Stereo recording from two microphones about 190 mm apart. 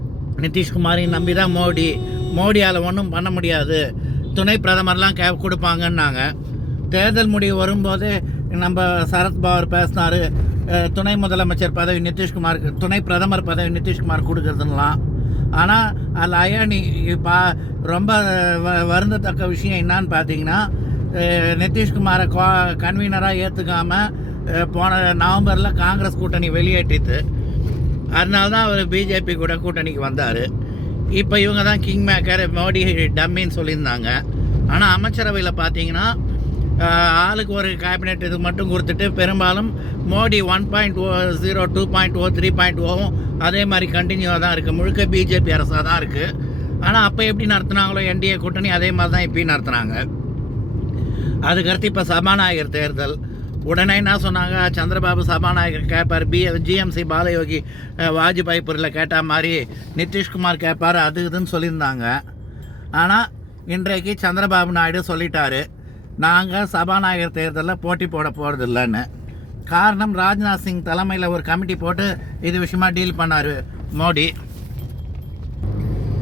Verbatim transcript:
நிதிஷ்குமாரையும் நம்பி தான் மோடி மோடியால் ஒன்றும் பண்ண முடியாது, துணை பிரதமர்லாம் கே கொடுப்பாங்கன்னாங்க. தேர்தல் முடிவு வரும்போது நம்ம சரத்பவார் பேசினார், துணை முதலமைச்சர் பதவி நிதிஷ்குமாருக்கு, துணை பிரதமர் பதவி நிதிஷ்குமார் கொடுக்குறதுலாம். ஆனால் அதில் ஐயானி பா ரொம்ப வ வருந்தத்தக்க விஷயம் என்னான்னு பார்த்தீங்கன்னா, நிதிஷ்குமாரை கோ கன்வீனராக ஏற்றுக்காமல் போன நவம்பரில் காங்கிரஸ் கூட்டணி வெளியேற்றிது. அதனால தான் அவர் பிஜேபி கூட கூட்டணிக்கு வந்தார். இப்போ இவங்க தான் கிங் மேக்கர், மோடி டம்மின்னு சொல்லியிருந்தாங்க. ஆனால் அமைச்சரவையில் பார்த்தீங்கன்னா ஆளுக்கு ஒரு கேபினெட் இது மட்டும் கொடுத்துட்டு பெரும்பாலும் மோடி ஒன் பாயிண்ட் ஓ ஜீரோ டூ பாயிண்ட் ஓ த்ரீ பாயிண்ட் ஓவும் அதே மாதிரி கண்டினியூவாக தான் இருக்குது. முழுக்க பிஜேபி அரசாக தான் இருக்குது. ஆனால் அப்போ எப்படி நடத்துனாங்களோ என்டிஏ கூட்டணி அதே மாதிரி தான் இப்பயும் நடத்துனாங்க. அதுக்கடுத்து இப்போ சபாநாயகர் தேர்தல். உடனே என்ன சொன்னாங்க, சந்திரபாபு சபாநாயகர் கேட்பார், பி ஜிஎம்சி பாலயோகி வாஜ்பாய் பொருளில் கேட்டால் மாதிரி நிதிஷ்குமார் கேட்பார், அது இதுன்னு சொல்லியிருந்தாங்க. ஆனால் இன்றைக்கு சந்திரபாபு நாயுடு சொல்லிட்டாரு, நாங்கள் சபாநாயகர் தேர்தலில் போட்டி போட போகிறது இல்லைன்னு. காரணம், ராஜ்நாத் சிங் தலைமையில் ஒரு கமிட்டி போட்டு இது விஷயமா டீல் பண்ணார் மோடி.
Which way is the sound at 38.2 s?
Centre (ahead or behind).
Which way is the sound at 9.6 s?
25° left (ahead or behind).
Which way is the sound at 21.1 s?
25° left (ahead or behind).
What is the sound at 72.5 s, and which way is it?
Speech, 15° left (ahead or behind).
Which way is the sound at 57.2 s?
Centre (ahead or behind).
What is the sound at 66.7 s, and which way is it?
A man's voice, 15° left (ahead or behind).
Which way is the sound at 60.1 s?
20° left (ahead or behind).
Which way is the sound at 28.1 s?
5° left (ahead or behind).